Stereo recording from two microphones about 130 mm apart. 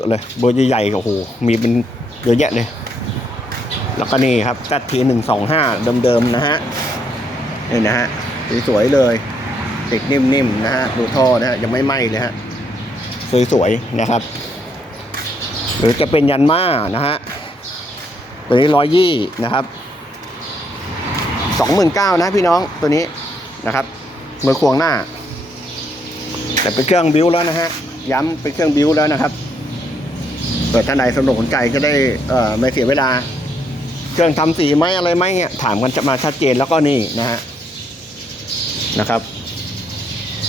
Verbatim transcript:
เลยเบอร์ใหญ่ๆโอ้โหมีเป็นเยอะแยะเลยแล้วก็นี่ครับ แซด ที หนึ่งสองห้าเดิมๆนะฮะนี่นะฮะสวยๆเลยติดนิ่มๆนะฮะดูท่อนะฮะยังไม่ไหม้เลยฮะสวยๆนะครับหรือจะเป็นยันม่านะฮะตัวนี้ร้อยยี่นะครับสองหมื่นเก้านะพี่น้องตัวนี้นะครับมือควงหน้าแต่เป็นเครื่องบิ้วแล้วนะฮะย้ำเป็นเครื่องบิ้วแล้วนะครับเกิดท่านใดสนุกสนใจจะได้เอ่อไม่เสียเวลาเครื่องทำสีไหมอะไรไหมเนี่ยถามกันจะมาชัดเจนแล้วก็นี่นะฮะนะครับ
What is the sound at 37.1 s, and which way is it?
Speech, 30° left (ahead or behind).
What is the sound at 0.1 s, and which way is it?
Speech, 60° left (ahead or behind).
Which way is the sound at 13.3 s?
60° left (ahead or behind).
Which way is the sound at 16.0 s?
45° left (ahead or behind).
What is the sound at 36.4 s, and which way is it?
Speech, 50° left (ahead or behind).